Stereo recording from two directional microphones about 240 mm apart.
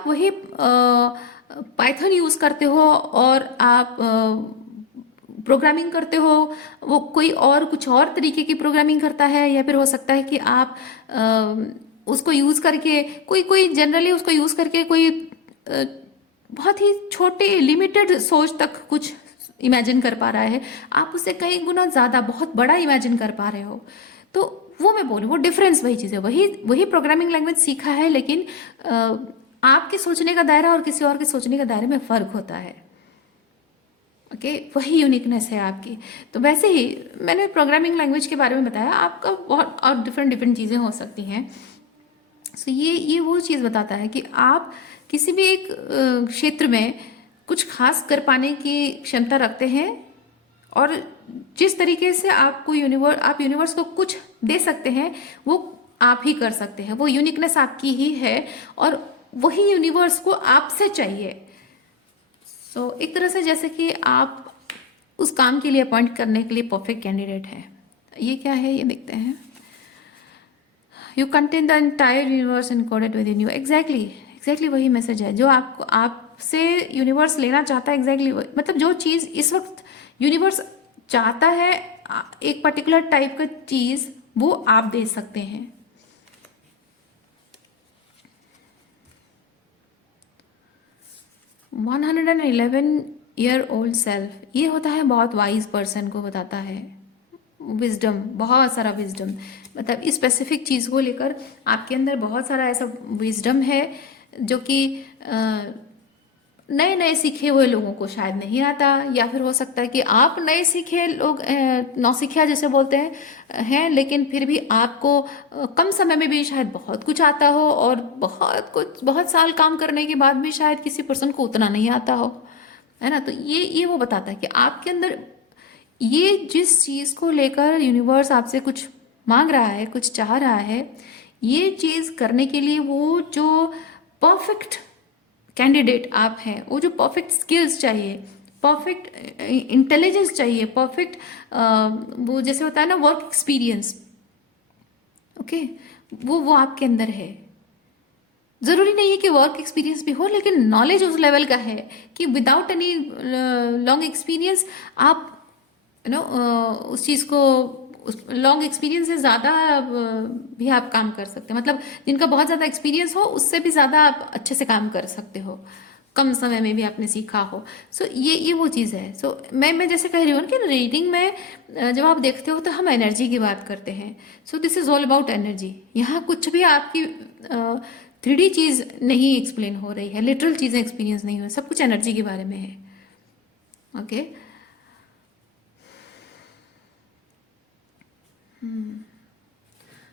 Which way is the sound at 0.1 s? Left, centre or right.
Left.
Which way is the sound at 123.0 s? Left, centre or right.
Left.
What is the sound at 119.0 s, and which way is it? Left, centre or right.
A woman's voice, left.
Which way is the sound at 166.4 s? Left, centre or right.
Left.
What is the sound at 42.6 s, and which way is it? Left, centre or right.
A woman's voice, left.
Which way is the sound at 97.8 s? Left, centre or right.
Left.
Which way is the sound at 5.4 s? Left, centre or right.
Left.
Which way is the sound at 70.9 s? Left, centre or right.
Left.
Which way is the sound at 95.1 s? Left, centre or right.
Left.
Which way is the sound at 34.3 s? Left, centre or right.
Left.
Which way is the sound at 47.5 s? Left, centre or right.
Left.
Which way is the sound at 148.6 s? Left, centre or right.
Left.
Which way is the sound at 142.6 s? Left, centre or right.
Left.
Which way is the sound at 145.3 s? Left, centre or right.
Left.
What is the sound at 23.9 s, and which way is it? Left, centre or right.
A woman's voice, left.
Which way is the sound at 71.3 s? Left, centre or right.
Left.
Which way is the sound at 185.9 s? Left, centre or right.
Left.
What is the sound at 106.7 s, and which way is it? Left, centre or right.
A woman's voice, left.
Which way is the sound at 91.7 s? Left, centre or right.
Left.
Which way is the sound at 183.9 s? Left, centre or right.
Left.